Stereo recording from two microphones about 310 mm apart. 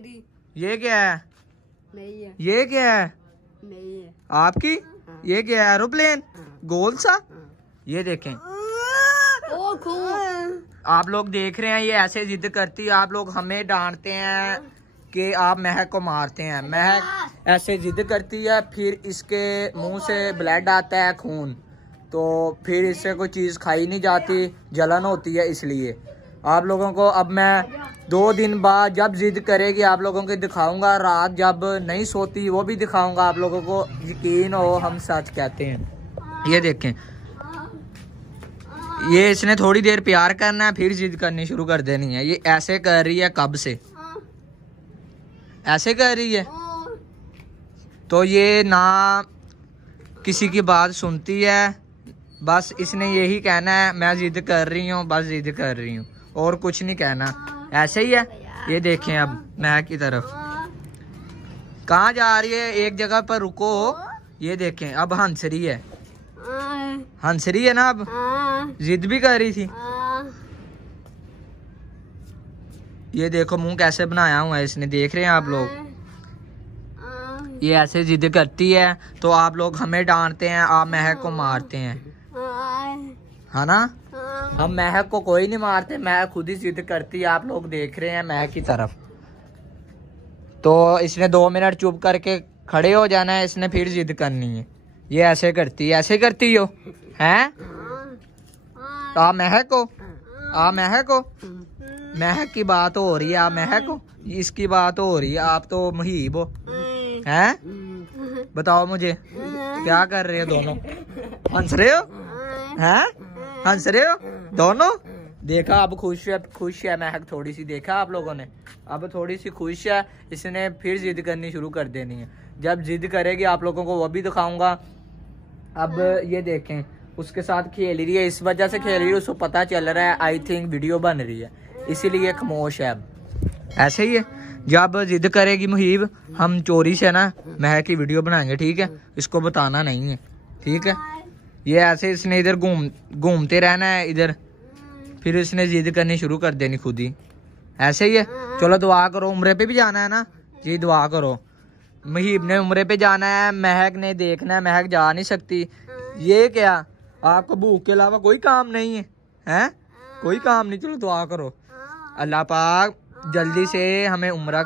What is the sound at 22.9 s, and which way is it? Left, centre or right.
Speech, centre.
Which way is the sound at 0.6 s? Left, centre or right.
Centre.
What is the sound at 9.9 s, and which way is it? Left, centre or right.
A child's voice, centre.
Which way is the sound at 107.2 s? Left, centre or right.
Centre.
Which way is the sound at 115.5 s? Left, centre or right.
Left.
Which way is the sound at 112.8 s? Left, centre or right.
Centre.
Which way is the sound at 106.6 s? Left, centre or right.
Right.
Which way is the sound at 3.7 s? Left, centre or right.
Centre.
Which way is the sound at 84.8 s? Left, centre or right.
Centre.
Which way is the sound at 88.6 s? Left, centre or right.
Centre.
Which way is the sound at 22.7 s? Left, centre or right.
Centre.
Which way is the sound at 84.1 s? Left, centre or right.
Centre.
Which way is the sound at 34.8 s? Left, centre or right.
Centre.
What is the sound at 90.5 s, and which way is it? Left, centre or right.
Speech, centre.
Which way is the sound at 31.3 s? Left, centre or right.
Centre.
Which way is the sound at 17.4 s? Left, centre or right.
Left.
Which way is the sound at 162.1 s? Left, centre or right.
Centre.